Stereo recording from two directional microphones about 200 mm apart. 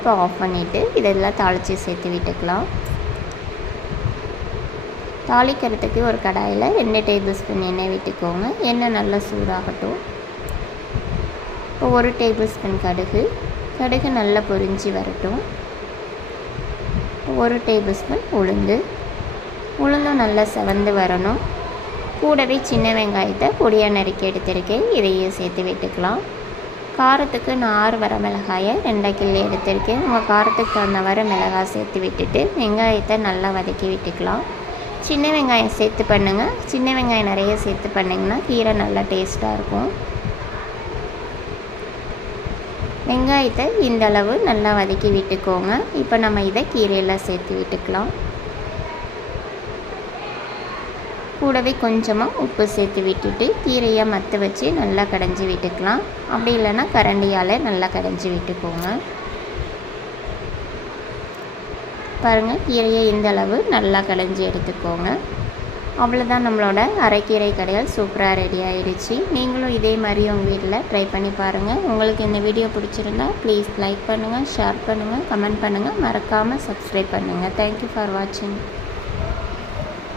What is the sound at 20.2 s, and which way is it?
A woman's voice, 15° left (ahead or behind).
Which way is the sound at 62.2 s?
15° left (ahead or behind).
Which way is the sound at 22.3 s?
15° left (ahead or behind).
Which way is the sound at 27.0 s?
10° left (ahead or behind).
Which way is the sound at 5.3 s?
15° left (ahead or behind).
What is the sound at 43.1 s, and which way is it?
A woman's voice, 15° left (ahead or behind).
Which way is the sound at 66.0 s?
15° left (ahead or behind).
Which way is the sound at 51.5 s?
15° left (ahead or behind).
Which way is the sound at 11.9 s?
15° left (ahead or behind).